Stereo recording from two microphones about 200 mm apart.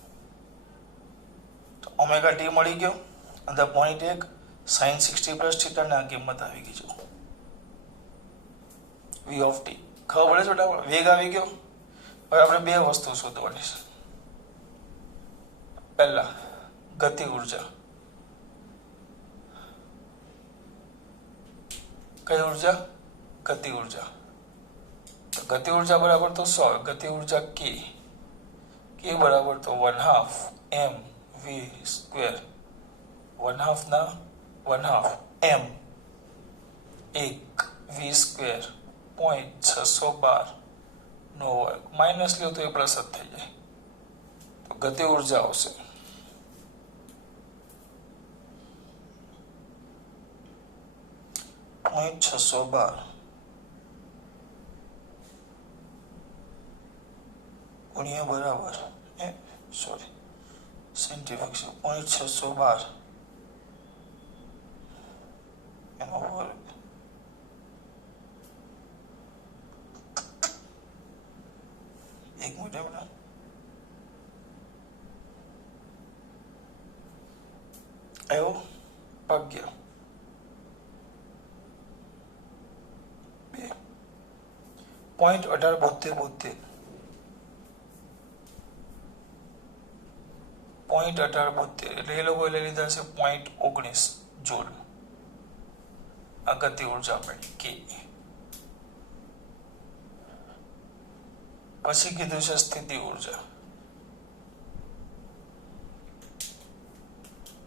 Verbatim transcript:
તો omega T મળી ગયો અને પોઈન્ટ એક સાઇન સિક્સટી પ્લસ થીટા ને આ કિંમત આવી ગઈ છે વી ઓફ ટી. ખબર પડે છે બેટા, વેગ આવી ગયો. હવે આપણે બે વસ્તુ શોધવાની છે. પહેલા ગતિ ઉર્જા, કઈ ઉર્જા? ગતિ ઉર્જા. તો ગતિ ઉર્જા બરાબર તો સો, ગતિ ઉર્જા કે કે બરાબર તો વન હાફ એમ વી સ્ક્વેર, વન હાફ ના વન હાફ એમ એક વી સ્ક્વેર પોઈન્ટ છસો બાર નો વર્ગ, માઇનસ લ્યો તો એ પ્લસ જ થઈ જાય. તો ગતિ ઉર્જા આવશે પોઈન્ટ છસો બાર ગુણ્યા બરાબર એ સોરી સેન્ટીફિક છે પોઈન્ટ છસો બાર એનો વર્ગ એક મિનિટ બના આવ્યો ભાગ્યા બે પોઈન્ટ અઢાર બોતેર બોતેર પોઈન્ટ અઢાર બોતેર એટલે એ લોકો લઈ લીધા છે પોઈન્ટ ઓગણીસ જોડ. આ ગતિ ઉર્જા આપણી કે. પછી કીધું છે સ્થિતિ ઉર્જા.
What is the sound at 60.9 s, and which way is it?
Speech, 40° right (ahead or behind).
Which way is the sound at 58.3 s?
40° right (ahead or behind).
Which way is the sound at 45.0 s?
45° right (ahead or behind).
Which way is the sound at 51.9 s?
45° right (ahead or behind).